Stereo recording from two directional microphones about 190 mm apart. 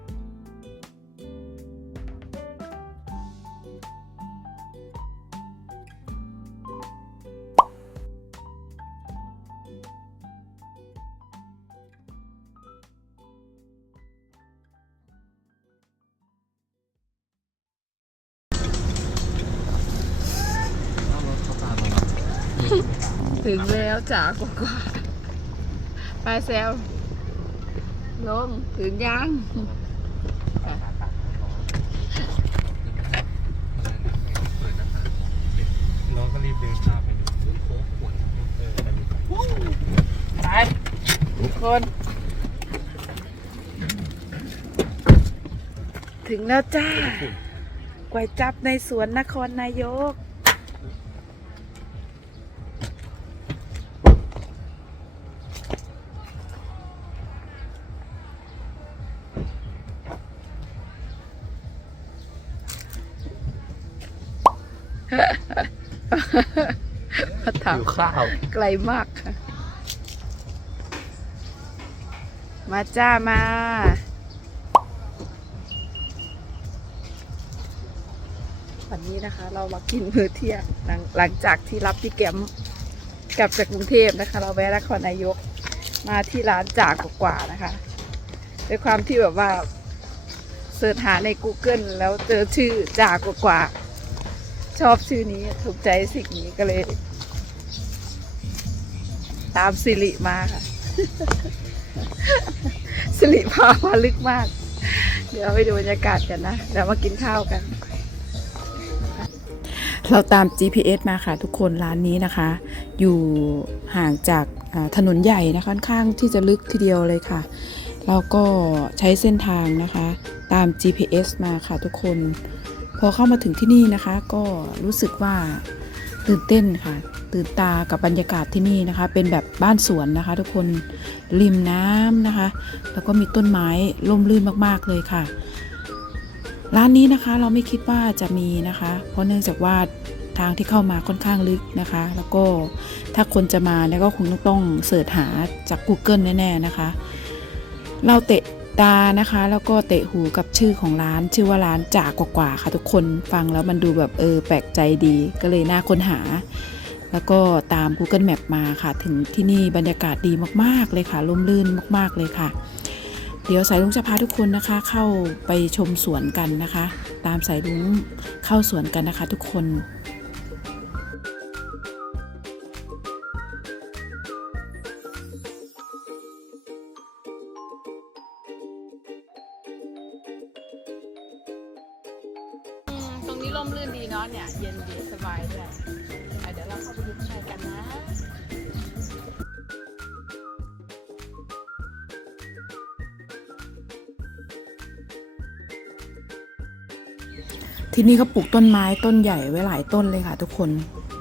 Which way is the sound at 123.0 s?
35° left (ahead or behind).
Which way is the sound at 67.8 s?
20° right (ahead or behind).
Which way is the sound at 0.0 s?
Centre (ahead or behind).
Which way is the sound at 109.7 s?
10° left (ahead or behind).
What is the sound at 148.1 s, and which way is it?
Speech, 35° left (ahead or behind).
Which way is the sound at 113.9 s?
15° left (ahead or behind).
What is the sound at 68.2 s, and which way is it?
Speech, 5° right (ahead or behind).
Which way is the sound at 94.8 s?
15° right (ahead or behind).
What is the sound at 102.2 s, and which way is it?
Speech, 15° right (ahead or behind).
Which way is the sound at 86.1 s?
5° right (ahead or behind).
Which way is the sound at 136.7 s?
35° left (ahead or behind).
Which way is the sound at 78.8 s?
15° right (ahead or behind).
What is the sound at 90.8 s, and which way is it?
Speech, 10° right (ahead or behind).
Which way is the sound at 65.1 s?
Centre (ahead or behind).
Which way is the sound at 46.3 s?
10° right (ahead or behind).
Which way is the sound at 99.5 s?
15° right (ahead or behind).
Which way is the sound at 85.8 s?
30° right (ahead or behind).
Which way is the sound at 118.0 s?
25° left (ahead or behind).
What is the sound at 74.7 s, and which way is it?
Plop, centre (ahead or behind).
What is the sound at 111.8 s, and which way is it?
A woman's voice, 10° left (ahead or behind).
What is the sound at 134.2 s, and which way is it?
Speech, 30° left (ahead or behind).